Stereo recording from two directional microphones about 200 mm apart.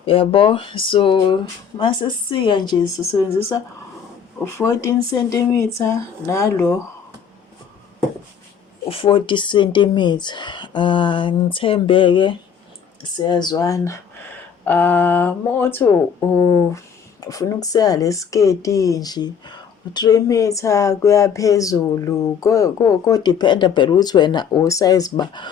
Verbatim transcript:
Yabo, so mase sika nje sisebenzisa fourteen centimeter nalo forty centimeter. Ah ngithembeke siyazwana. Ah motho ufuna ukuseya lesiketi nje three meter kuya phezulu ko ko depend but ukuthi wena o size ba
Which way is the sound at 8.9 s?
25° left (ahead or behind).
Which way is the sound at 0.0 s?
25° left (ahead or behind).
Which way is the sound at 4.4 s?
15° left (ahead or behind).